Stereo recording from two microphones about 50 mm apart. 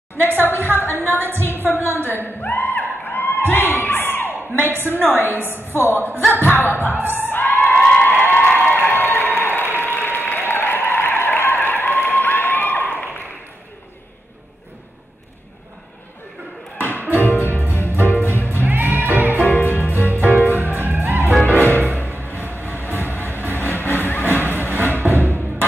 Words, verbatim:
Next up, we have another team from London. Please make some noise for the Powerpuffs.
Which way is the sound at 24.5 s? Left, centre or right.
Right.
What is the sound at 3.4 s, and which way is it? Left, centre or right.
Children shouting, left.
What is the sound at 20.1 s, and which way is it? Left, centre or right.
Music, right.